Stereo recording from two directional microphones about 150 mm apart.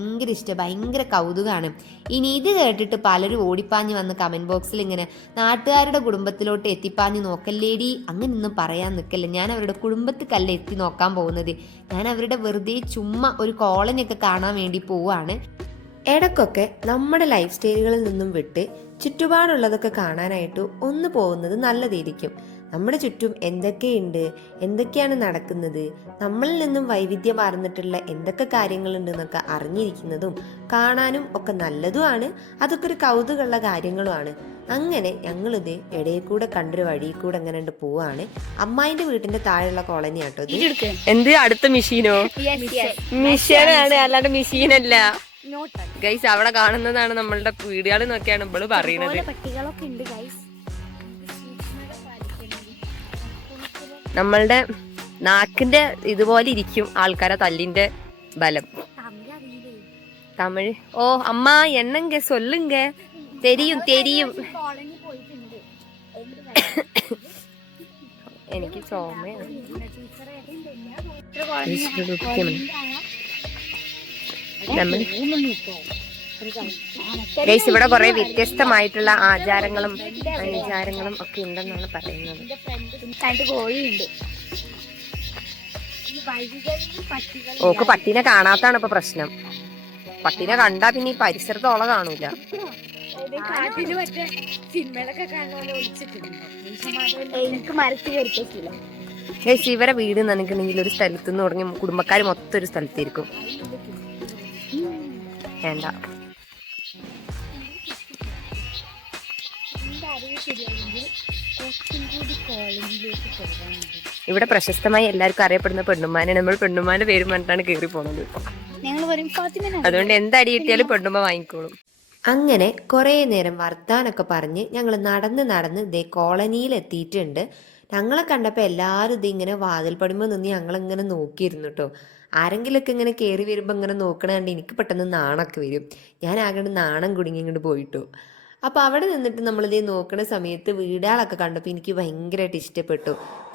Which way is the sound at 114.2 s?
10° left (ahead or behind).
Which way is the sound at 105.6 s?
5° left (ahead or behind).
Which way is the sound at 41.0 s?
5° left (ahead or behind).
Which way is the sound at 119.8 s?
5° left (ahead or behind).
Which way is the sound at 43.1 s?
15° right (ahead or behind).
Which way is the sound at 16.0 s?
55° left (ahead or behind).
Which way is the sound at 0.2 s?
30° left (ahead or behind).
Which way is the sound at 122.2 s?
70° left (ahead or behind).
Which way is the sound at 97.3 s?
15° right (ahead or behind).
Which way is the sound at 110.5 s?
25° right (ahead or behind).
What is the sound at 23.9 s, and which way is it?
A woman's voice, 45° left (ahead or behind).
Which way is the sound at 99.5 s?
Centre (ahead or behind).